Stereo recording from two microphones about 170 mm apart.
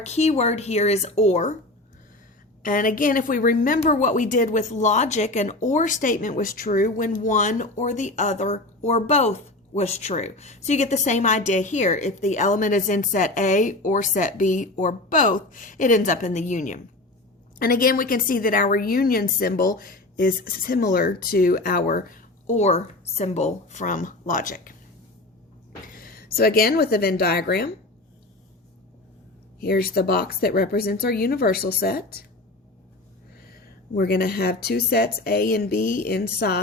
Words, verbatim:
key word here is or. And again, if we remember what we did with logic, an or statement was true when one or the other or both was true. So you get the same idea here. If the element is in set A or set B or both, it ends up in the union. And again, we can see that our union symbol is similar to our or symbol from logic. So again, with the Venn diagram, here's the box that represents our universal set. We're going to have two sets A and B inside.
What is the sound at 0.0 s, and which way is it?
A woman's voice, 40° left (ahead or behind).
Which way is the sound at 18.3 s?
55° left (ahead or behind).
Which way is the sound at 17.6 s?
55° left (ahead or behind).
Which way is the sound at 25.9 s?
60° left (ahead or behind).